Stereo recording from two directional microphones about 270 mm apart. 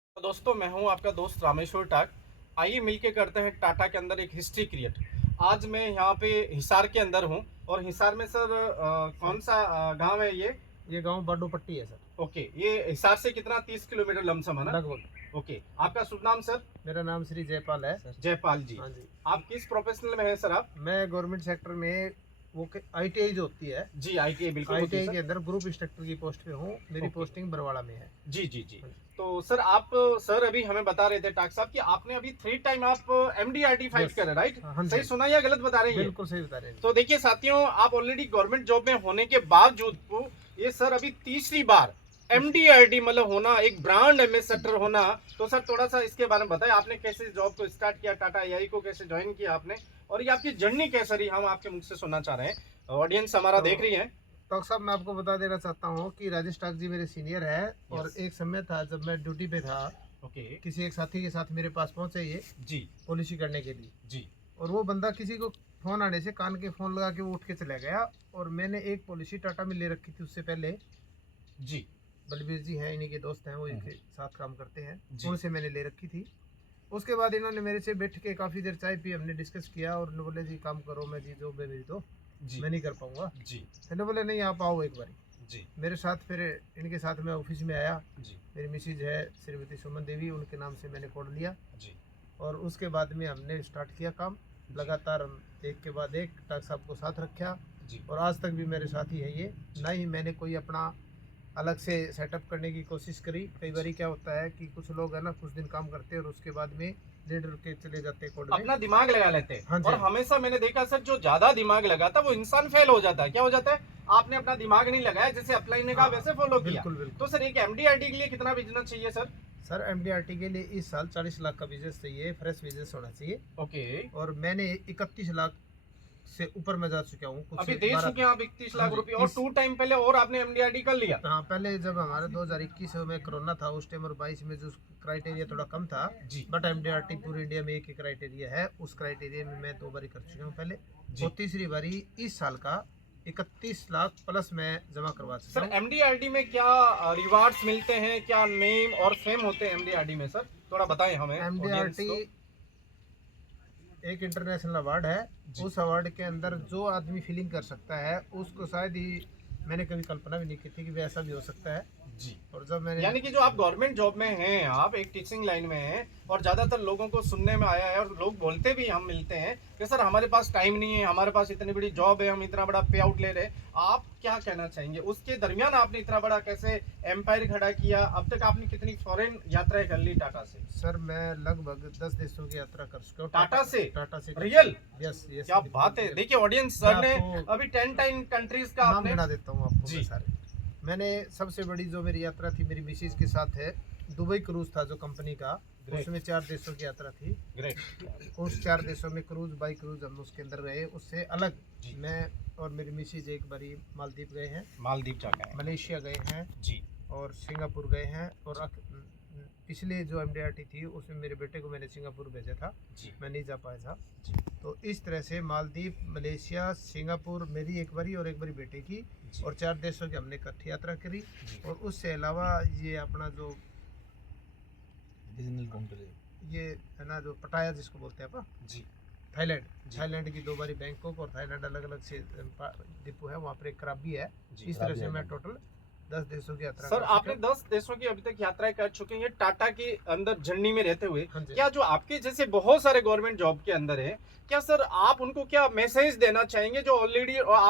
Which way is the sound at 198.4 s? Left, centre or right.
Centre.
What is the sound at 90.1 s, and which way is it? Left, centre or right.
Speech, centre.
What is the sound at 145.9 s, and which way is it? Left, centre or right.
Speech, right.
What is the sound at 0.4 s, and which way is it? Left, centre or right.
Speech, right.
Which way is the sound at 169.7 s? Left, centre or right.
Right.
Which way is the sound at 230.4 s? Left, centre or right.
Centre.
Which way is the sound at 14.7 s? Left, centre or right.
Centre.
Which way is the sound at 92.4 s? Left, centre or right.
Centre.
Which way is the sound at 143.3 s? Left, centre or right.
Centre.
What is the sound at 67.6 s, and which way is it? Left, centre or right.
Speech, centre.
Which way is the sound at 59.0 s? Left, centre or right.
Centre.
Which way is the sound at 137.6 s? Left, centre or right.
Centre.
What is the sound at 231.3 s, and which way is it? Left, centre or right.
Speech, centre.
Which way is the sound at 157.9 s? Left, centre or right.
Centre.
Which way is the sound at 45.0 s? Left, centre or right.
Centre.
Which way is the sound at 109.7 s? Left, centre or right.
Right.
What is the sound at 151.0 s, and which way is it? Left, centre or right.
Speech, right.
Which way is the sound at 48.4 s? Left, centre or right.
Centre.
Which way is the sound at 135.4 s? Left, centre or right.
Centre.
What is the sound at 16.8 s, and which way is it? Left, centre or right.
Speech, centre.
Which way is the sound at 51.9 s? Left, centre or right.
Centre.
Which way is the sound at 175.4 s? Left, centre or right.
Right.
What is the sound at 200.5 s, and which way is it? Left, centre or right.
A man's voice, centre.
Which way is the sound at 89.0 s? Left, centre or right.
Centre.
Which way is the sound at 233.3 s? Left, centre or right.
Centre.